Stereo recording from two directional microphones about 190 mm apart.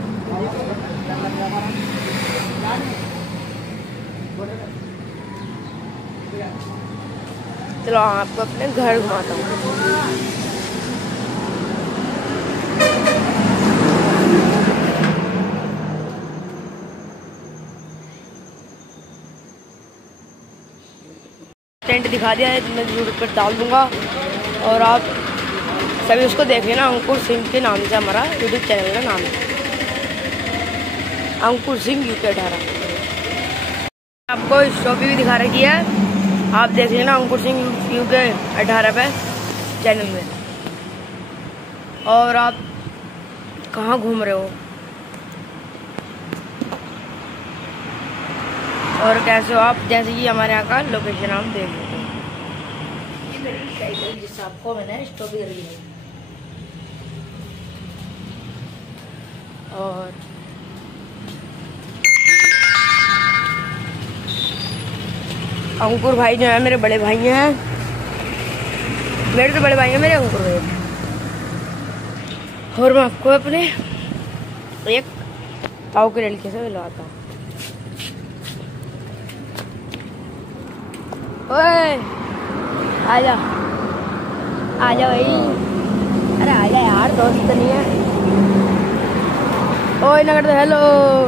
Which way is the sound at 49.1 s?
5° right (ahead or behind).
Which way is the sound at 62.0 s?
50° left (ahead or behind).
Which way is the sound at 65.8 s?
5° right (ahead or behind).